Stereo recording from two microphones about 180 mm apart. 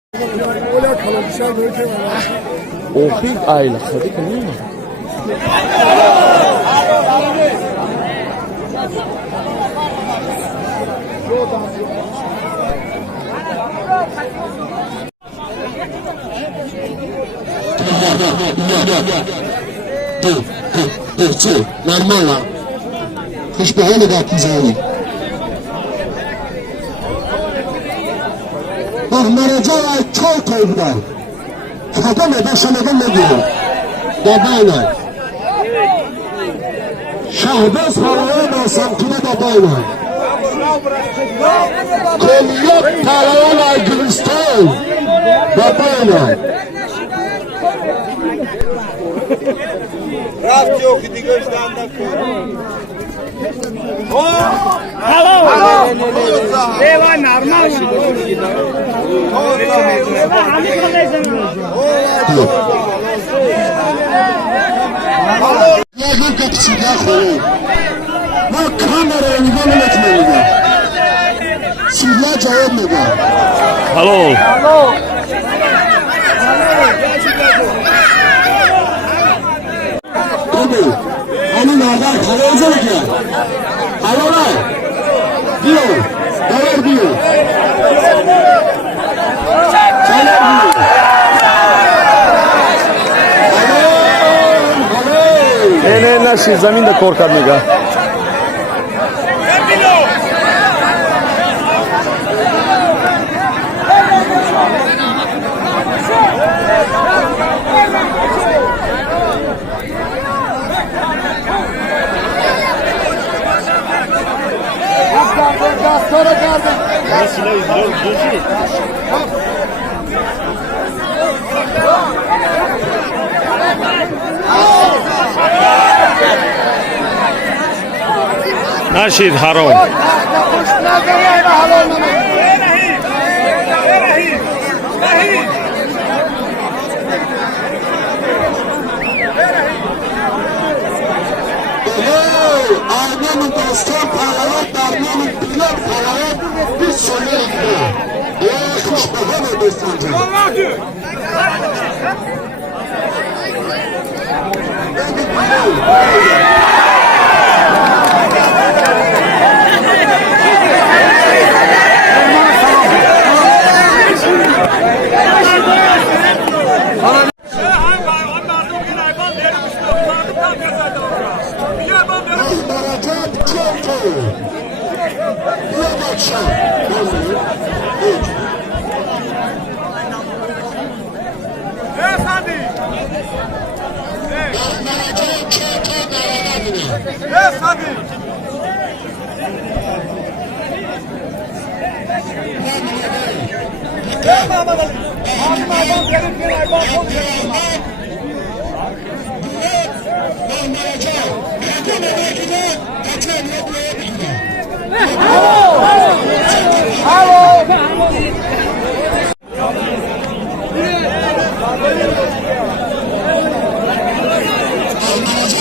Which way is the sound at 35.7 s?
50° right (ahead or behind).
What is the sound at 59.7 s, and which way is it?
Speech, 35° left (ahead or behind).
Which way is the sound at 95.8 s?
15° right (ahead or behind).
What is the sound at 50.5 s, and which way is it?
A man's voice, 45° left (ahead or behind).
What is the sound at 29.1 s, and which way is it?
Speech, 20° right (ahead or behind).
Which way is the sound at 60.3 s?
60° left (ahead or behind).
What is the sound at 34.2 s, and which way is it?
Speech, 25° right (ahead or behind).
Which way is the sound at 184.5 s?
25° left (ahead or behind).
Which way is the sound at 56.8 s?
55° left (ahead or behind).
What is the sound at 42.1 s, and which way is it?
Speech, 25° right (ahead or behind).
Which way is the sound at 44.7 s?
35° right (ahead or behind).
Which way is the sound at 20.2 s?
30° right (ahead or behind).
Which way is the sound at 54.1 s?
30° left (ahead or behind).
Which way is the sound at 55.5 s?
5° right (ahead or behind).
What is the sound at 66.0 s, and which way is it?
Speech, 25° right (ahead or behind).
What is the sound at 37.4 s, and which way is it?
Speech, centre (ahead or behind).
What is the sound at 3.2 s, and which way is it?
Speech, 25° right (ahead or behind).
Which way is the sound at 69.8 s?
45° right (ahead or behind).